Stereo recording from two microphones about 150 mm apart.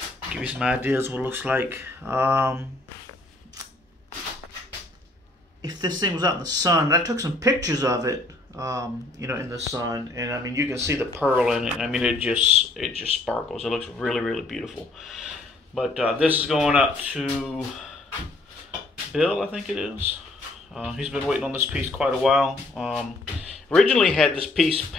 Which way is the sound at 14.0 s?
Centre (ahead or behind).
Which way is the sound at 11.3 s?
5° right (ahead or behind).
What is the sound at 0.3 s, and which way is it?
Speech, 5° right (ahead or behind).